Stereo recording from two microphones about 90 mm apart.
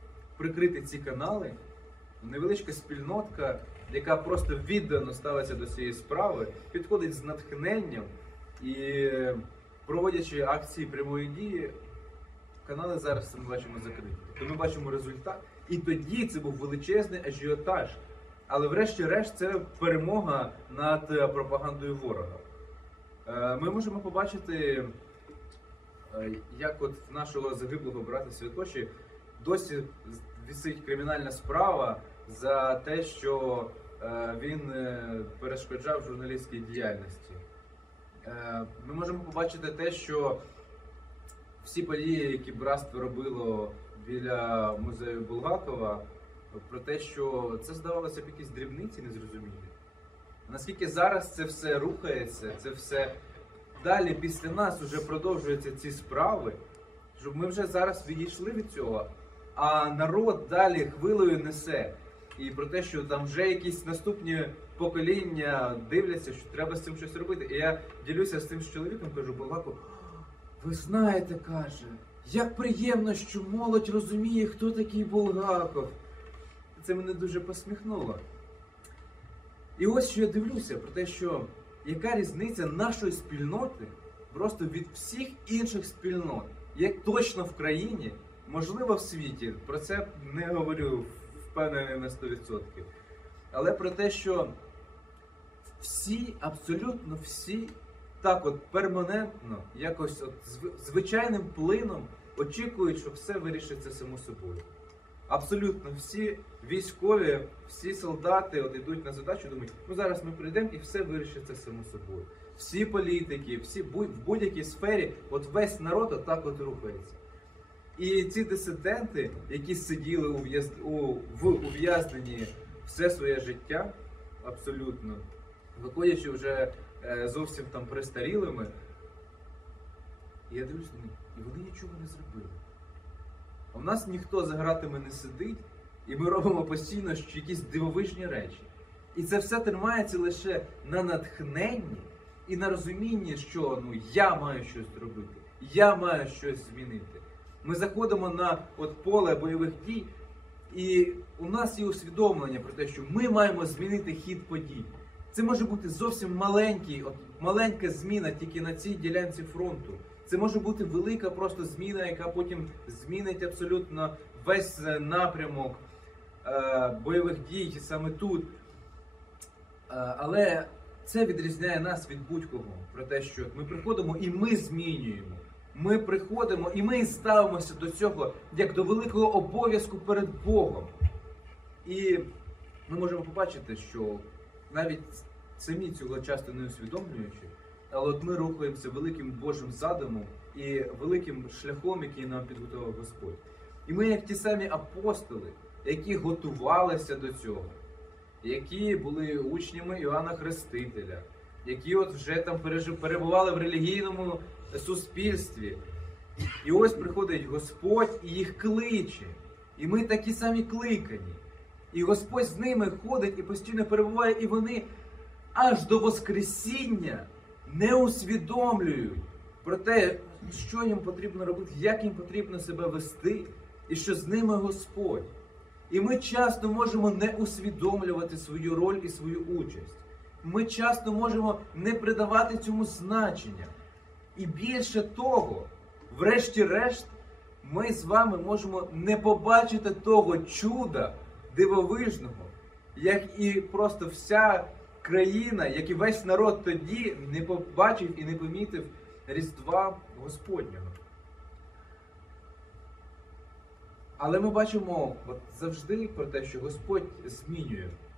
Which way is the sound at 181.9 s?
15° right (ahead or behind).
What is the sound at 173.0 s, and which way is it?
A man's voice, 20° right (ahead or behind).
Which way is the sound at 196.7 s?
10° right (ahead or behind).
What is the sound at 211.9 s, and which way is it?
A man's voice, 20° right (ahead or behind).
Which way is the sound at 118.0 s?
20° right (ahead or behind).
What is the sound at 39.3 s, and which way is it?
A man's voice, 20° right (ahead or behind).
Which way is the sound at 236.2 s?
15° right (ahead or behind).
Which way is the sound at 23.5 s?
15° right (ahead or behind).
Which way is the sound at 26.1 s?
15° right (ahead or behind).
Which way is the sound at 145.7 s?
20° right (ahead or behind).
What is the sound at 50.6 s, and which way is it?
A man's voice, 20° right (ahead or behind).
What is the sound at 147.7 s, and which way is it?
A man's voice, 20° right (ahead or behind).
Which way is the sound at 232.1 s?
15° right (ahead or behind).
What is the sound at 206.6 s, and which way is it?
A man's voice, 20° right (ahead or behind).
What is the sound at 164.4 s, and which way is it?
A man's voice, 20° right (ahead or behind).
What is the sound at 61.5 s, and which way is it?
A man's voice, 5° right (ahead or behind).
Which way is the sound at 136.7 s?
Centre (ahead or behind).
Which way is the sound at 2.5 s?
25° right (ahead or behind).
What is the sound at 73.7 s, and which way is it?
Speech, 20° right (ahead or behind).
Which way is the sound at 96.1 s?
15° right (ahead or behind).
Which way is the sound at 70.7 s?
20° right (ahead or behind).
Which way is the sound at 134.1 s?
15° right (ahead or behind).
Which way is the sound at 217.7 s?
20° right (ahead or behind).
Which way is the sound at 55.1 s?
15° right (ahead or behind).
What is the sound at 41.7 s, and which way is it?
Mantra, 15° right (ahead or behind).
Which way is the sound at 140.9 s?
20° right (ahead or behind).